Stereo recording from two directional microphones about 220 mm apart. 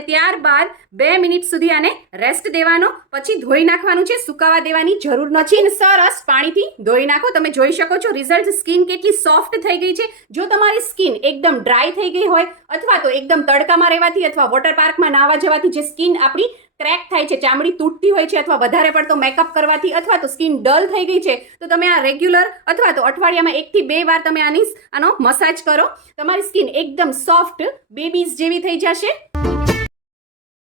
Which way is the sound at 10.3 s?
30° right (ahead or behind).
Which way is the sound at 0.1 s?
50° right (ahead or behind).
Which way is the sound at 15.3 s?
25° right (ahead or behind).